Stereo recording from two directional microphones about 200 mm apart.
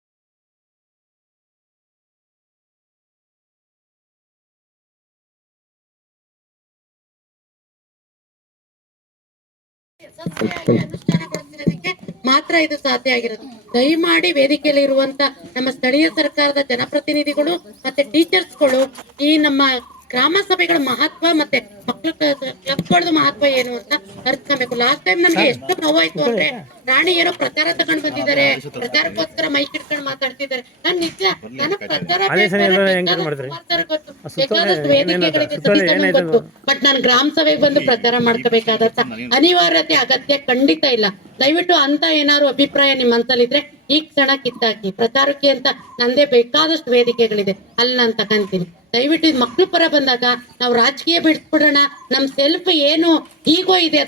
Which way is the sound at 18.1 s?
50° left (ahead or behind).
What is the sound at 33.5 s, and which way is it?
Speech, 55° left (ahead or behind).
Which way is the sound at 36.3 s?
55° left (ahead or behind).